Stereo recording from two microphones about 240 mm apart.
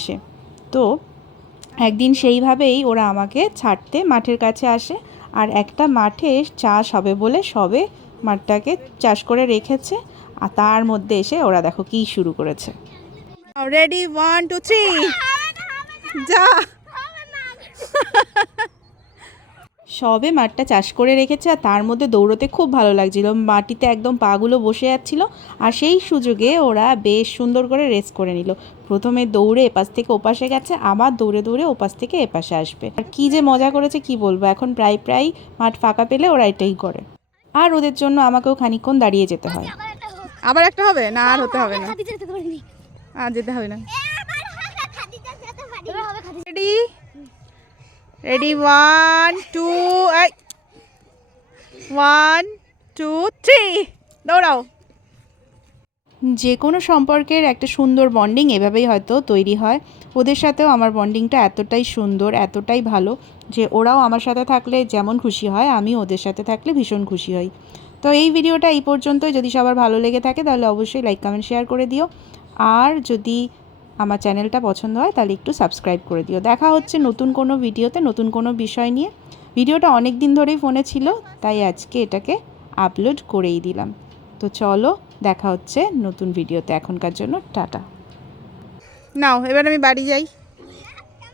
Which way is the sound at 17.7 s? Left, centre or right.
Centre.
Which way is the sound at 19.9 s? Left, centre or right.
Left.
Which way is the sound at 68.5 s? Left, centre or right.
Left.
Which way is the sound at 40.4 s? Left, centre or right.
Centre.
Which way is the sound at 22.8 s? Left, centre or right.
Left.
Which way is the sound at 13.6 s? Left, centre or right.
Centre.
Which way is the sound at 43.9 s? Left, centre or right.
Centre.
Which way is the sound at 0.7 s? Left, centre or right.
Left.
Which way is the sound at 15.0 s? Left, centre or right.
Centre.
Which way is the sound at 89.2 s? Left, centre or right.
Centre.